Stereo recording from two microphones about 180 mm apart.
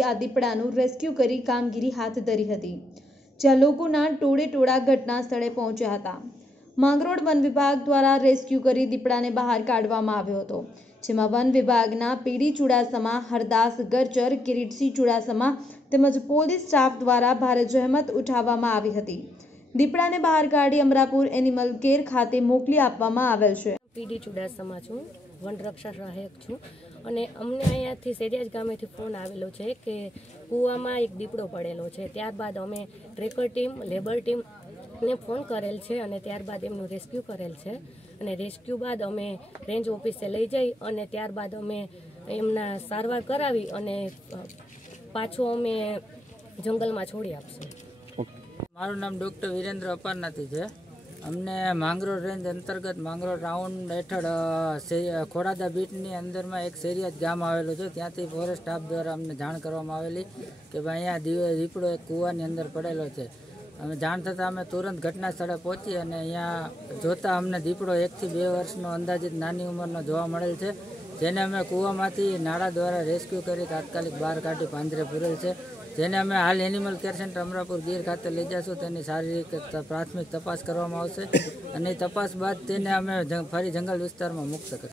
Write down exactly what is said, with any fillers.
આ દીપડાનું રેસ્ક્યુ કરી કામગીરી હાથ ધરી હતી, જ્યાં લોકોના ટોળે ટોળા ઘટના સ્થળે પહોંચ્યા હતા. માંગરોળ વન વિભાગ દ્વારા રેસ્ક્યુ કરી દીપડાને બહાર કાઢવામાં આવ્યો હતો, જેમાં વન વિભાગના પીડી ચુડાસમા, હરદાસ ગરચર, કિરીટસિંહ ચુડાસમા તેમજ પોલીસ સ્ટાફ દ્વારા ભારે જહેમત ઉઠાવવામાં આવી હતી. દીપડાને બહાર કાઢી અમરાપુર એનિમલ કેર ખાતે મોકલી આપવામાં આવેલ છે. પીડી ચુડાસમા છું, વનરક્ષા સહાયક છું અને અમને અહીંયાથી સેરિયાજ ગામેથી ફોન આવેલો છે કે કૂવામાં એક દીપડો પડેલો છે. ત્યારબાદ અમે ટ્રેકર ટીમ, લેબર ટીમને ફોન કરેલ છે અને ત્યારબાદ એમનું રેસ્ક્યુ કરેલ છે અને રેસ્ક્યુ બાદ અમે રેન્જ ઓફિસે લઈ જઈ અને ત્યારબાદ અમે એમના સારવાર કરાવી અને પાછો અમે જંગલમાં છોડી આપશું. મારું નામ ડૉક્ટર વિરેન્દ્ર અપારનાથી છે. અમને માંગરોળ રેન્જ અંતર્ગત માંગરોળ રાઉન્ડ હેઠળ ખોડાદા બીટની અંદરમાં એક સેરિયાજ ગામ આવેલું છે. ત્યાંથી ફોરેસ્ટ સ્ટાફ દ્વારા અમને જાણ કરવામાં આવેલી કે ભાઈ અહીંયા દીપડો એક કૂવાની અંદર પડેલો છે. અમે જાણ થતાં અમે તુરંત ઘટના સ્થળે પહોંચી અને અહીંયા જોતાં અમને દીપડો એકથી બે વર્ષનો અંદાજિત નાની ઉંમરનો જોવા મળેલ છે, જેને અમે કૂવામાંથી નાળા દ્વારા રેસ્ક્યુ કરી તાત્કાલિક બહાર કાઢી પાંજરે પૂરેલ છે, જેને અમે હાલ animal care centre Amarapur Gir ખાતે લઈ જઈશું. તેની શારીરિક પ્રાથમિક તપાસ કરવામાં આવશે અને તપાસ બાદ તેને અમે ફરી જંગલ વિસ્તારમાં મુક્ત કરીશું.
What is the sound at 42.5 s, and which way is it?
A woman's voice, 35° left (ahead or behind).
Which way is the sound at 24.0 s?
35° left (ahead or behind).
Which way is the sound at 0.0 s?
Centre (ahead or behind).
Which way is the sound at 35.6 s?
35° left (ahead or behind).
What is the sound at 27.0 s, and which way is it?
Speech, 35° left (ahead or behind).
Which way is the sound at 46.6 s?
35° left (ahead or behind).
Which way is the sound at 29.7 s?
35° left (ahead or behind).